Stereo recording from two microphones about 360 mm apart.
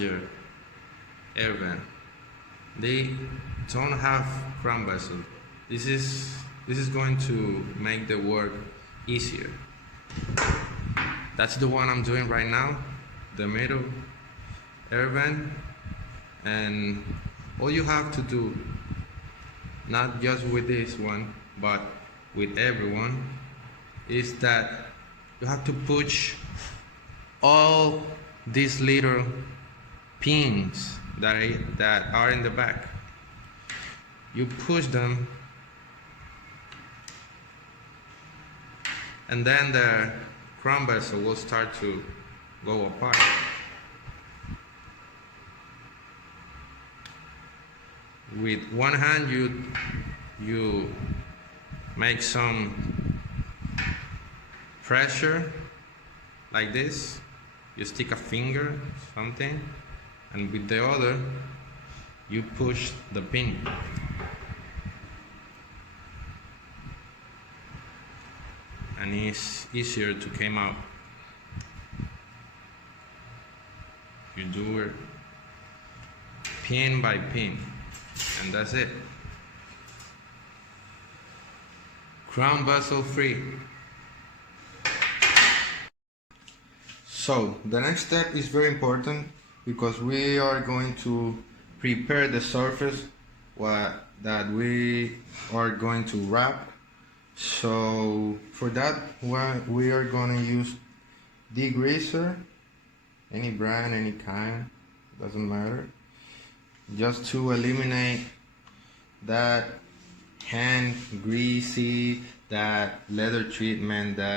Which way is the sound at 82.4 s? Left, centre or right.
Left.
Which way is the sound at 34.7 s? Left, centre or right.
Left.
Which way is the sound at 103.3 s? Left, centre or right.
Left.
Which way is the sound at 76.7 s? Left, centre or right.
Left.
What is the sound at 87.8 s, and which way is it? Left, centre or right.
Speech, centre.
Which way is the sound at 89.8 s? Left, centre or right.
Centre.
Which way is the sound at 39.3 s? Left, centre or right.
Left.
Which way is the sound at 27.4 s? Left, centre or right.
Left.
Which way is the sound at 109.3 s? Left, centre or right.
Centre.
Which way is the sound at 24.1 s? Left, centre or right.
Left.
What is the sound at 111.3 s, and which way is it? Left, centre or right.
Mantra, centre.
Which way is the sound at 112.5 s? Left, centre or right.
Centre.